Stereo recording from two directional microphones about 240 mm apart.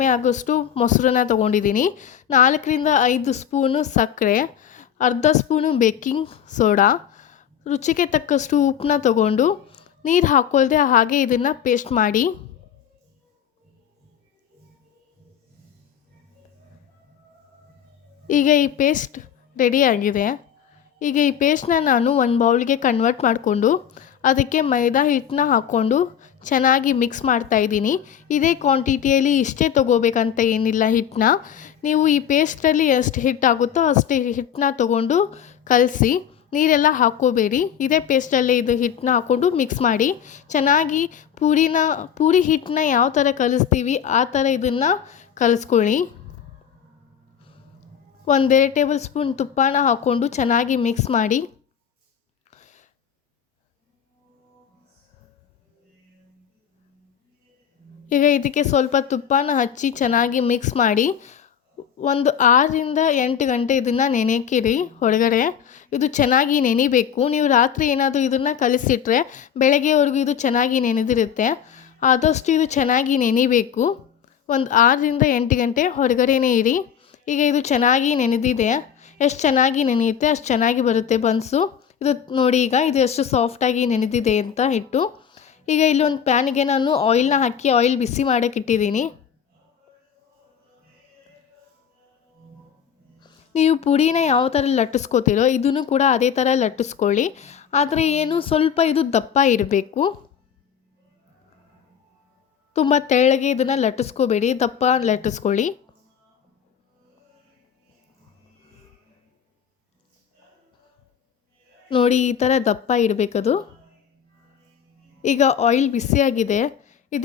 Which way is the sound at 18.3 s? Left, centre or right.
Left.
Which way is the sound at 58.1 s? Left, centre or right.
Left.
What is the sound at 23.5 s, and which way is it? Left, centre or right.
A woman's voice, left.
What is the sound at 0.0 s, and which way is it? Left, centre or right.
Speech, left.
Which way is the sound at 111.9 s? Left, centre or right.
Left.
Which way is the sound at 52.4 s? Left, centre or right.
Left.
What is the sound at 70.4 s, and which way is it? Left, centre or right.
A woman's voice, left.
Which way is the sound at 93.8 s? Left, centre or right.
Left.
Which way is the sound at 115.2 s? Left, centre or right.
Left.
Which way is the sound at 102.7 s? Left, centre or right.
Left.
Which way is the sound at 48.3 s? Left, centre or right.
Left.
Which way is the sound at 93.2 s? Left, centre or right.
Left.